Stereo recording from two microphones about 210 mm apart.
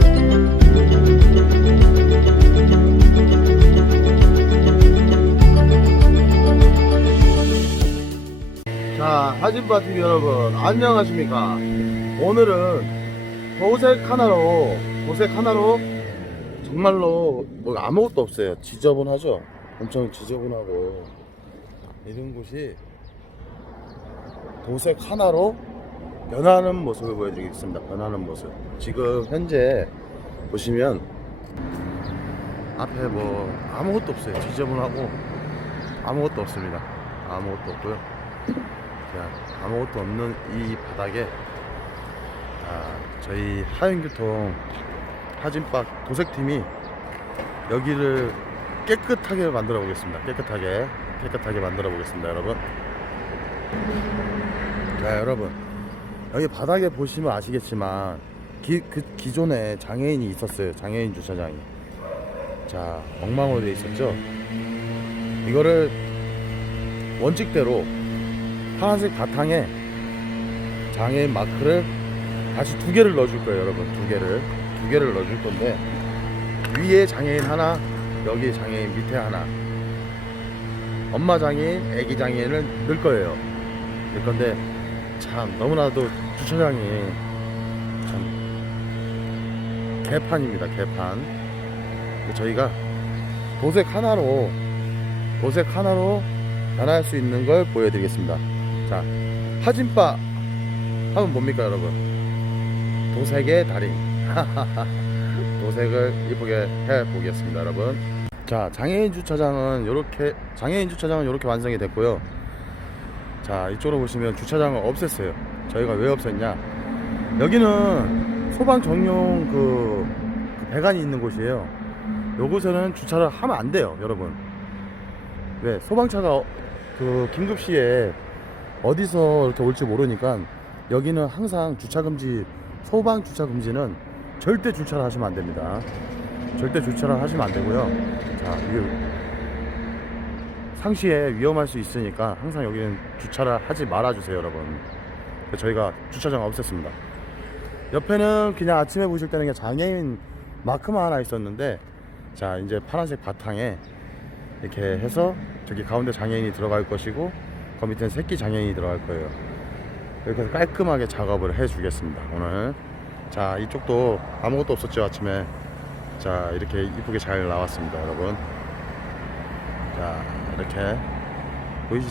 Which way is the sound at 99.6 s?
5° right (ahead or behind).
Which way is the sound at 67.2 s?
5° right (ahead or behind).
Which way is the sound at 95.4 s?
10° right (ahead or behind).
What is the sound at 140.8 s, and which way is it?
Speech, 10° right (ahead or behind).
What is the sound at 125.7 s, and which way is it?
Speech, 10° right (ahead or behind).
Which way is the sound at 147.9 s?
Centre (ahead or behind).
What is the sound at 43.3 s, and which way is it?
Speech, centre (ahead or behind).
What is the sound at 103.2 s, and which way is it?
Speech, 5° right (ahead or behind).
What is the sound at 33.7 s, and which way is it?
Speech, centre (ahead or behind).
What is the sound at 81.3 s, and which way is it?
Speech, 5° right (ahead or behind).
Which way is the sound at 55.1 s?
Centre (ahead or behind).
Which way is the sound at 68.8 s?
10° right (ahead or behind).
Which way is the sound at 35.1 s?
50° left (ahead or behind).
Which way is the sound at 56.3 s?
15° right (ahead or behind).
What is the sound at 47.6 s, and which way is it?
Speech, centre (ahead or behind).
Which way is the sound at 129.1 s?
20° right (ahead or behind).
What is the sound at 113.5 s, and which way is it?
Speech, centre (ahead or behind).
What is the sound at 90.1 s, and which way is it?
Speech, 10° right (ahead or behind).